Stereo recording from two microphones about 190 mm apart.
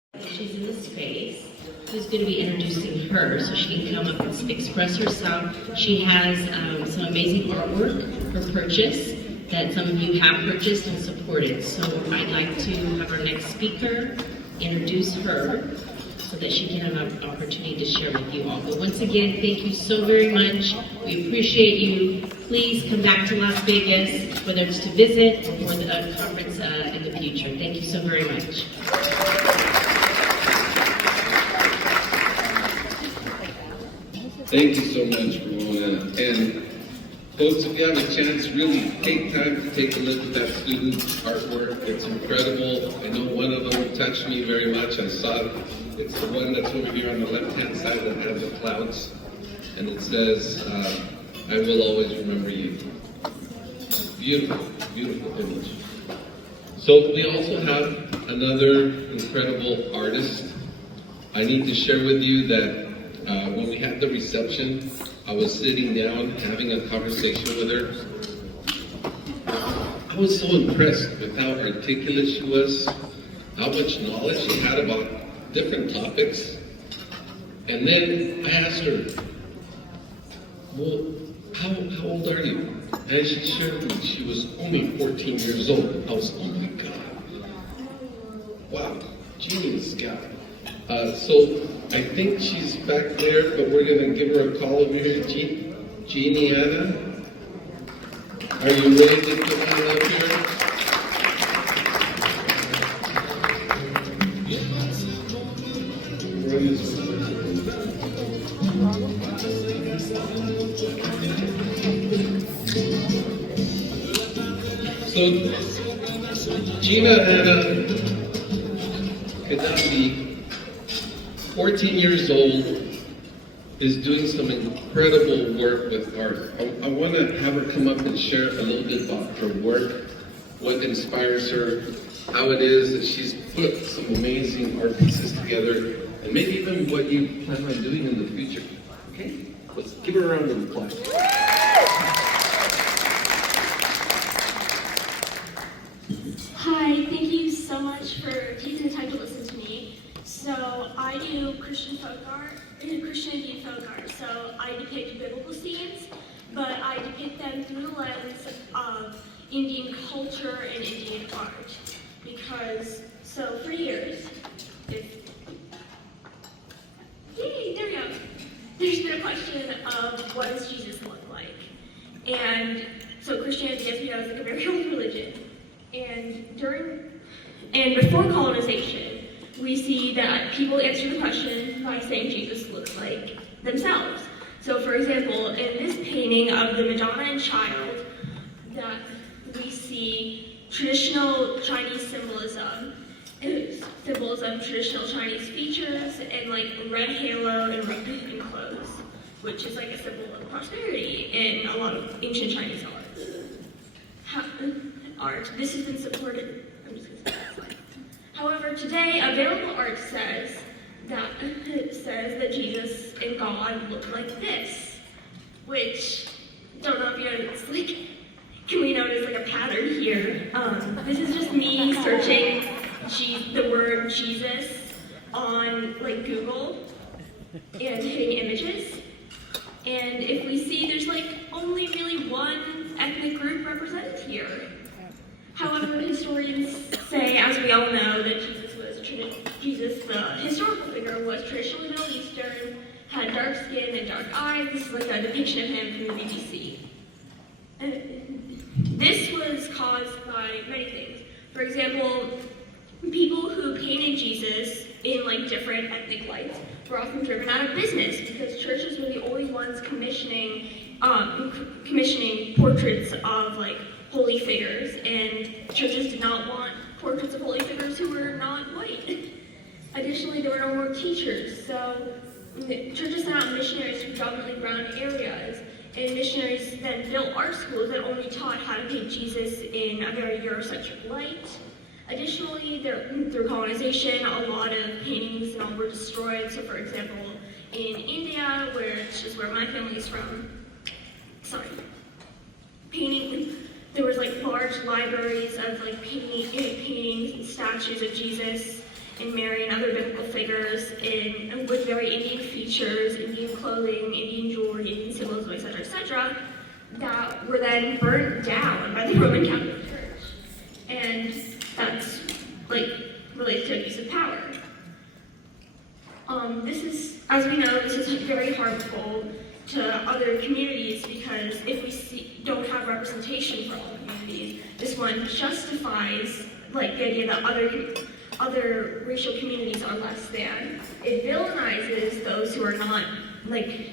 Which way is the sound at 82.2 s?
30° left (ahead or behind).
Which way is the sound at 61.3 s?
30° left (ahead or behind).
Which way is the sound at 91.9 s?
30° left (ahead or behind).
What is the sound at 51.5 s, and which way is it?
Speech, 30° left (ahead or behind).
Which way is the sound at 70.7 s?
30° left (ahead or behind).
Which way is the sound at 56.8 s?
30° left (ahead or behind).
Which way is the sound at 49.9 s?
30° left (ahead or behind).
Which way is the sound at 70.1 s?
25° left (ahead or behind).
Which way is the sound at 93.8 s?
30° left (ahead or behind).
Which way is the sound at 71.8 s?
30° left (ahead or behind).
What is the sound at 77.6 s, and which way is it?
A man's voice, 30° left (ahead or behind).